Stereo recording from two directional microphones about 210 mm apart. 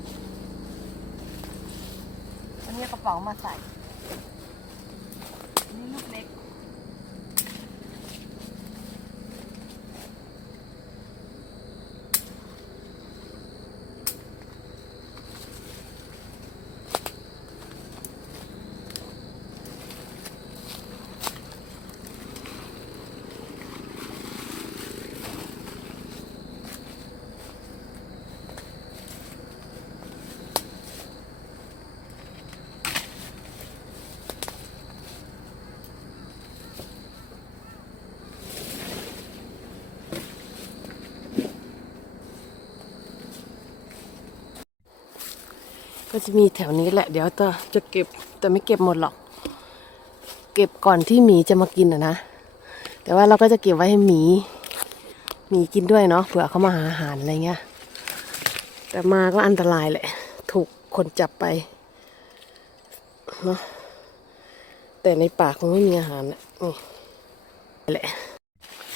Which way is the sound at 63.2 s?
10° left (ahead or behind).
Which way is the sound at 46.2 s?
15° left (ahead or behind).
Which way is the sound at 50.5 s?
15° left (ahead or behind).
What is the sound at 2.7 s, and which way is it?
Speech, 15° right (ahead or behind).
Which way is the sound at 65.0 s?
20° left (ahead or behind).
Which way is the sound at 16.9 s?
5° right (ahead or behind).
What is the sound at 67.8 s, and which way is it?
Speech, 10° left (ahead or behind).